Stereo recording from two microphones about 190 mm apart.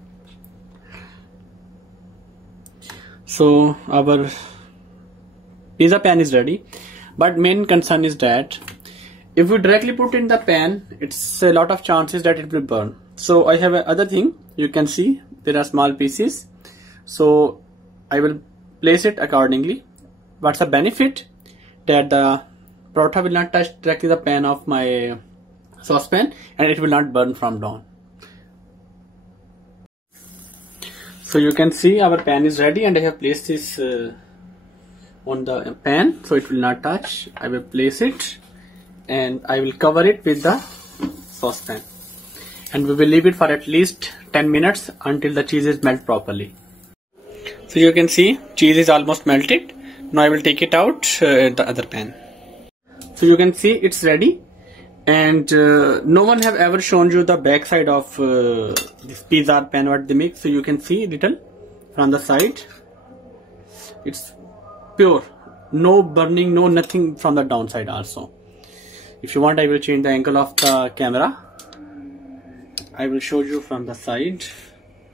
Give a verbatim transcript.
So our pizza pan is ready, but main concern is that if we directly put in the pan, it's a lot of chances that it will burn. So I have another thing. You can see there are small pieces, so I will place it accordingly. What's the benefit? That the paratha will not touch directly the pan of my saucepan and it will not burn from down. So you can see our pan is ready, and I have placed this uh, on the pan so it will not touch. I will place it and I will cover it with the saucepan, and we will leave it for at least ten minutes until the cheese is melted properly. So you can see cheese is almost melted. Now I will take it out uh, in the other pan. So you can see it's ready, and uh, no one have ever shown you the back side of uh, this pizza pan what they make. So you can see little from the side, it's pure, no burning, no nothing from the downside also. If you want, I will change the angle of the camera. I will show you from the side.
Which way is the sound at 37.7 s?
15° right (ahead or behind).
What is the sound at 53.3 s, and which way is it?
Speech, 40° right (ahead or behind).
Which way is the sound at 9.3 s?
50° right (ahead or behind).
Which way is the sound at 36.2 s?
10° right (ahead or behind).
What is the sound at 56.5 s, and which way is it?
Speech, 45° right (ahead or behind).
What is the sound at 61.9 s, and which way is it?
Speech, 90° right.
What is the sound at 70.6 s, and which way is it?
Speech, 30° right (ahead or behind).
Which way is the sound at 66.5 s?
60° right (ahead or behind).